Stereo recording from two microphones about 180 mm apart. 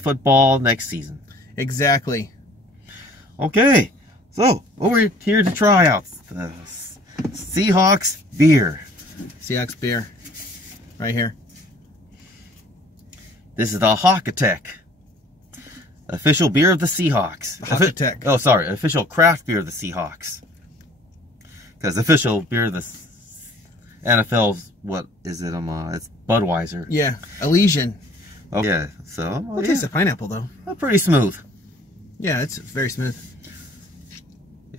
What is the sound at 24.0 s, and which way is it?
Speech, 15° right (ahead or behind).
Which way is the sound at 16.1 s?
15° right (ahead or behind).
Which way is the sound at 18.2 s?
10° right (ahead or behind).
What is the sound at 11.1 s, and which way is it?
Speech, 20° left (ahead or behind).